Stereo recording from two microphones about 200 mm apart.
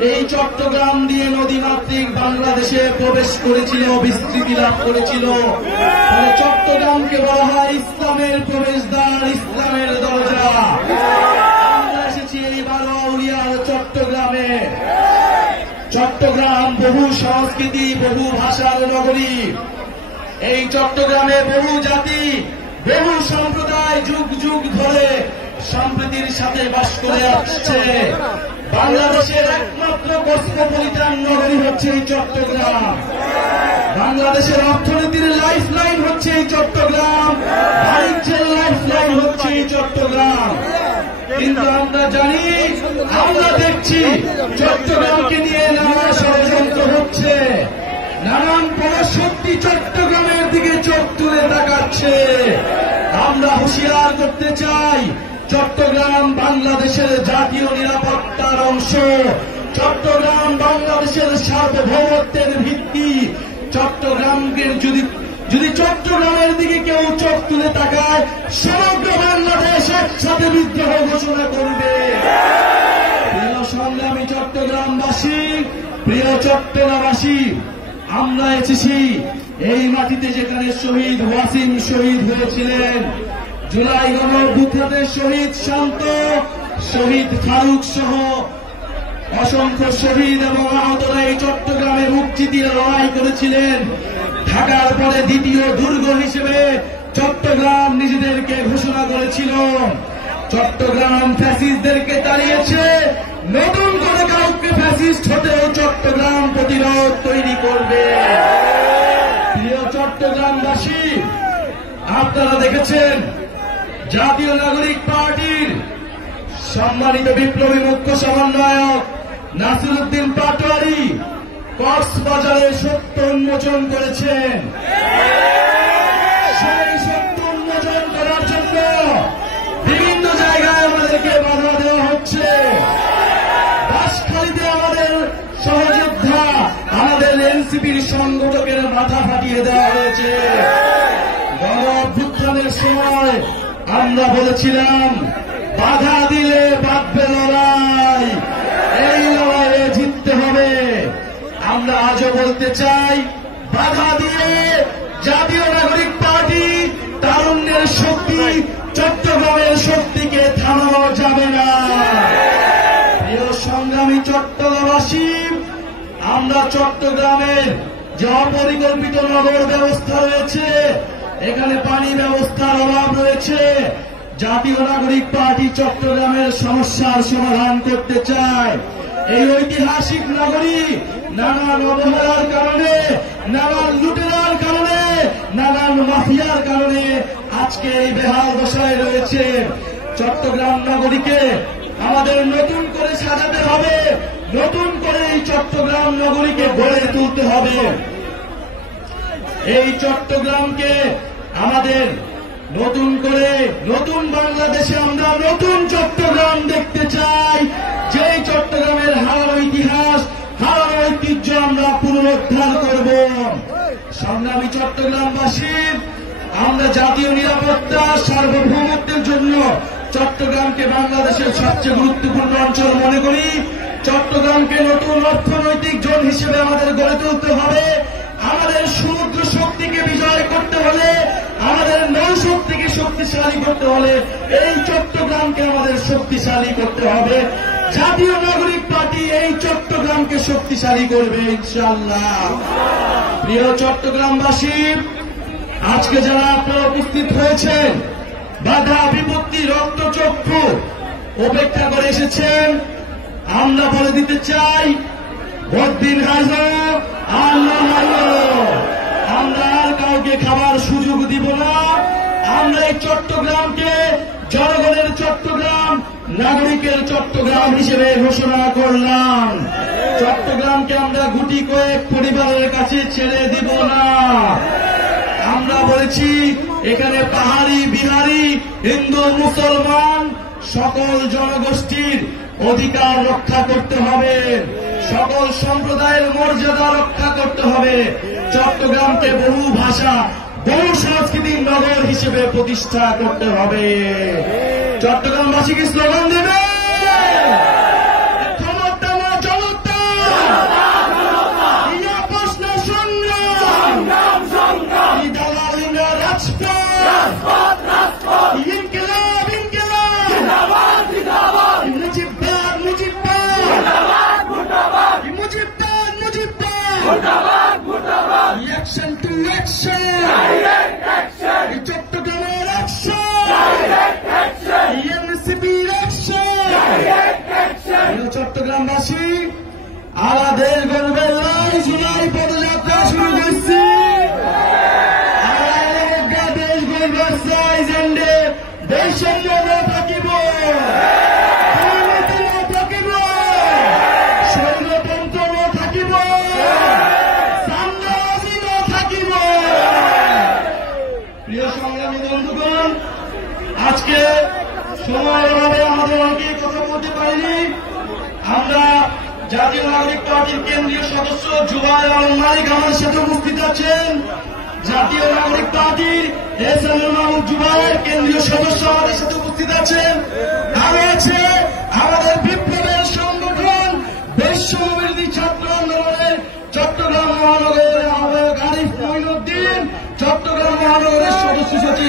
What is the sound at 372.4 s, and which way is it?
Music, 50° left (ahead or behind).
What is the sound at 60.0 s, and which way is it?
Speech, 50° left (ahead or behind).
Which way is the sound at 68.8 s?
50° left (ahead or behind).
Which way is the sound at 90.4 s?
Centre (ahead or behind).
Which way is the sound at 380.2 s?
55° left (ahead or behind).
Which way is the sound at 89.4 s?
50° left (ahead or behind).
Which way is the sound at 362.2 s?
Centre (ahead or behind).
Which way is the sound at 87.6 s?
50° left (ahead or behind).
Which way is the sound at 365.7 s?
50° left (ahead or behind).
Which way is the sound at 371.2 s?
55° left (ahead or behind).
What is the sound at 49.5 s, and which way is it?
Speech, 50° left (ahead or behind).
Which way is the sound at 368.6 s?
50° left (ahead or behind).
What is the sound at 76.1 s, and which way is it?
A man's voice, 50° left (ahead or behind).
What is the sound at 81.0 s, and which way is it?
A man's voice, 50° left (ahead or behind).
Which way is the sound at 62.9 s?
50° left (ahead or behind).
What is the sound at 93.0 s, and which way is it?
A man's voice, 50° left (ahead or behind).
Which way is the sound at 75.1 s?
50° left (ahead or behind).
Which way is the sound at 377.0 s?
55° left (ahead or behind).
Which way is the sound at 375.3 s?
55° left (ahead or behind).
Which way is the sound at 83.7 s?
50° left (ahead or behind).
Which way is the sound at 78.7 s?
50° left (ahead or behind).